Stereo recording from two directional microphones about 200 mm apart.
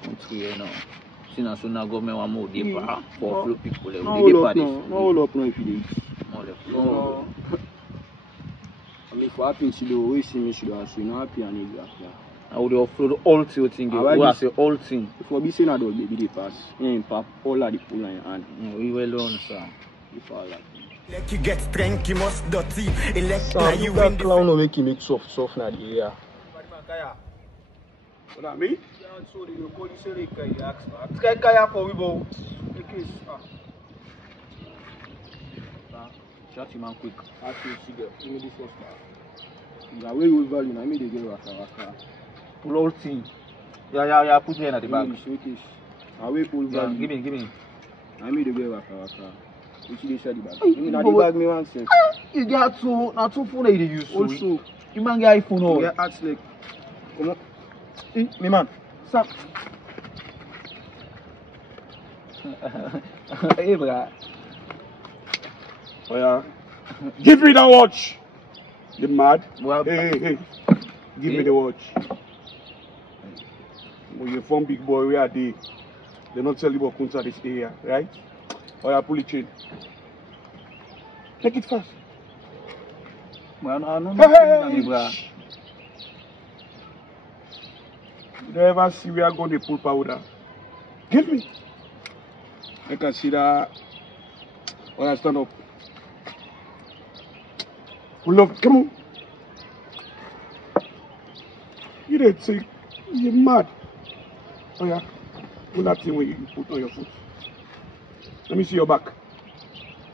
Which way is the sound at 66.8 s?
20° left (ahead or behind).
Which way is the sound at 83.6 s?
10° left (ahead or behind).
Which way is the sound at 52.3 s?
5° left (ahead or behind).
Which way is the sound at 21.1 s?
Centre (ahead or behind).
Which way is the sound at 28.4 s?
5° left (ahead or behind).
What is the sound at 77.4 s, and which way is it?
Speech, 60° left (ahead or behind).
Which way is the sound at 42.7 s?
5° left (ahead or behind).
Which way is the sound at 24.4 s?
10° right (ahead or behind).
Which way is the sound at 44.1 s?
5° left (ahead or behind).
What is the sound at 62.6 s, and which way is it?
Speech, 5° left (ahead or behind).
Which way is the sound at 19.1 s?
15° left (ahead or behind).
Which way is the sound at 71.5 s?
20° left (ahead or behind).